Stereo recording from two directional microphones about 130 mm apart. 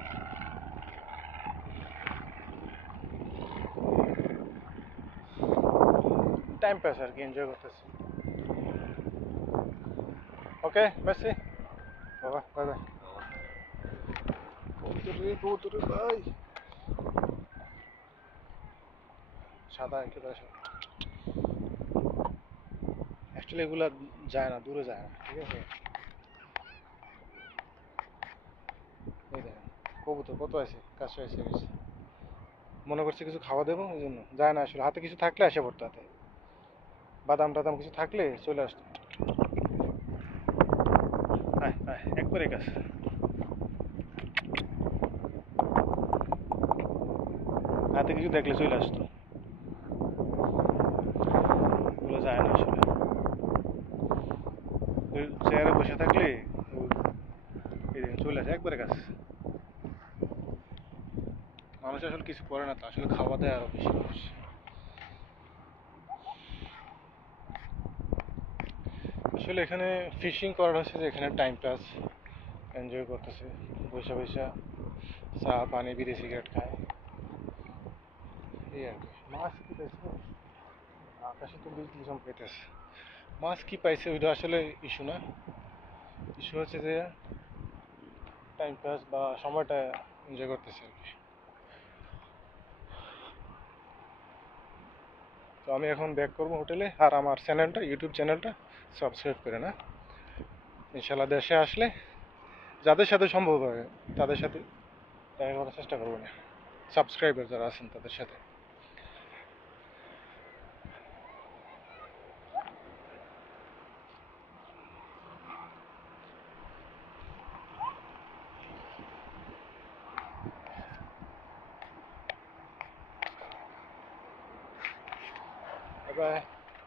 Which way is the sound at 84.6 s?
Centre (ahead or behind).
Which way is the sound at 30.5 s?
Centre (ahead or behind).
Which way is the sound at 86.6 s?
5° left (ahead or behind).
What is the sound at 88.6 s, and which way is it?
Speech, centre (ahead or behind).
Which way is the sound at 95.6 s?
Centre (ahead or behind).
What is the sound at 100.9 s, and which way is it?
Speech, 5° left (ahead or behind).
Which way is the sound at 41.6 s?
5° right (ahead or behind).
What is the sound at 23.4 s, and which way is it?
Speech, 10° right (ahead or behind).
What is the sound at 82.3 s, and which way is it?
Speech, 5° left (ahead or behind).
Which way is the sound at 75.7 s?
Centre (ahead or behind).